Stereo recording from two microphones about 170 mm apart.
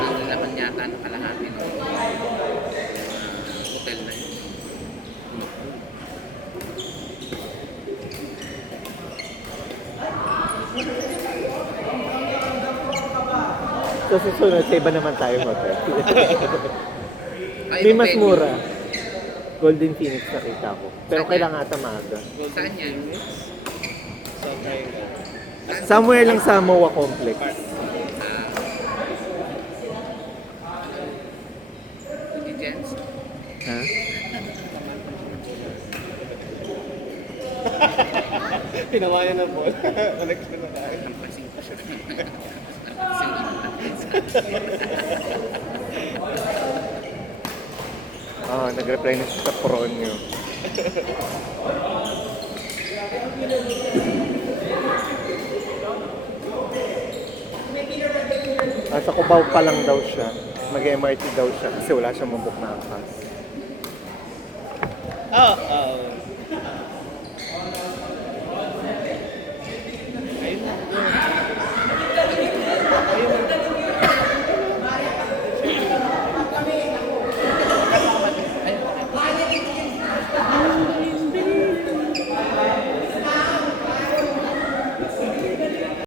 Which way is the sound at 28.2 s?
65° right (ahead or behind).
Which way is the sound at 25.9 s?
Centre (ahead or behind).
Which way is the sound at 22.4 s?
60° right (ahead or behind).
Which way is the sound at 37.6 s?
50° right (ahead or behind).